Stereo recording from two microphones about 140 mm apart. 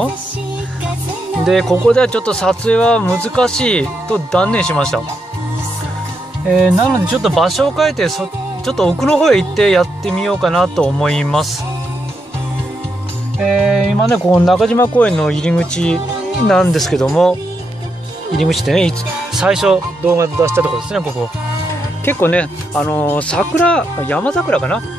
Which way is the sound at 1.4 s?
Centre (ahead or behind).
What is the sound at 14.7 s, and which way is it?
Speech, 20° left (ahead or behind).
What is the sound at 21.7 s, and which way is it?
Speech, 15° left (ahead or behind).